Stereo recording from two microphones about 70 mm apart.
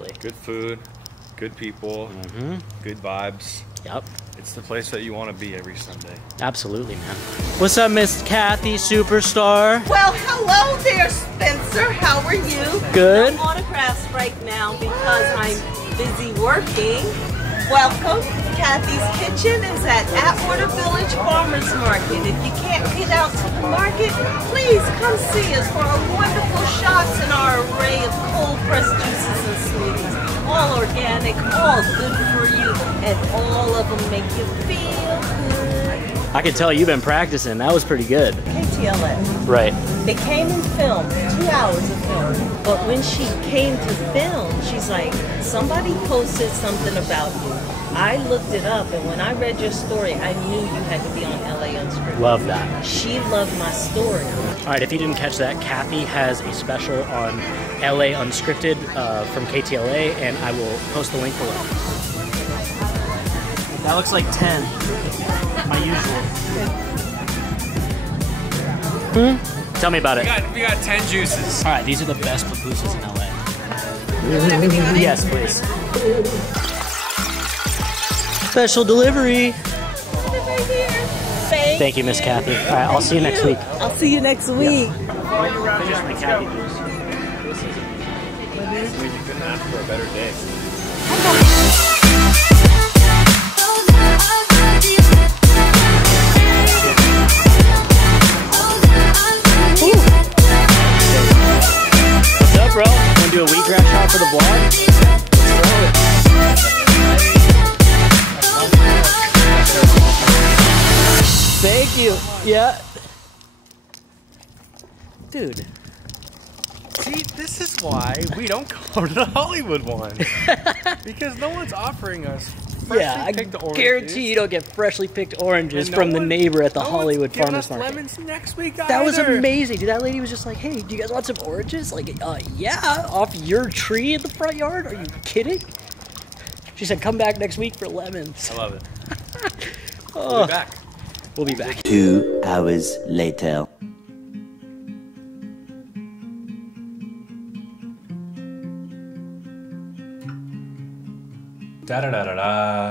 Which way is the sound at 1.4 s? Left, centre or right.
Centre.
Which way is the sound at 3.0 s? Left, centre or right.
Centre.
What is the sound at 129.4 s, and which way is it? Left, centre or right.
Speech, centre.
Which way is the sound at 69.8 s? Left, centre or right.
Centre.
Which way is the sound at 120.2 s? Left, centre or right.
Centre.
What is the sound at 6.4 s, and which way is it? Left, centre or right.
Speech, centre.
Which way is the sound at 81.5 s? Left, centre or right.
Centre.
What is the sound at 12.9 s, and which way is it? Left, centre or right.
Speech, centre.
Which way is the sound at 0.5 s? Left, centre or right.
Right.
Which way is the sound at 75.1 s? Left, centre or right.
Left.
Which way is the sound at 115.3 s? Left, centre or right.
Left.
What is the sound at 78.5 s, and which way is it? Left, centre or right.
Speech, centre.